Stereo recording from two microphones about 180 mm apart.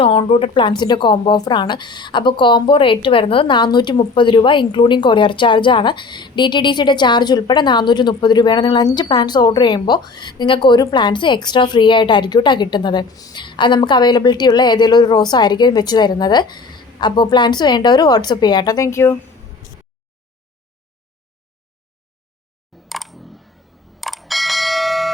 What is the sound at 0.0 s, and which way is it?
A woman's voice, 30° left (ahead or behind).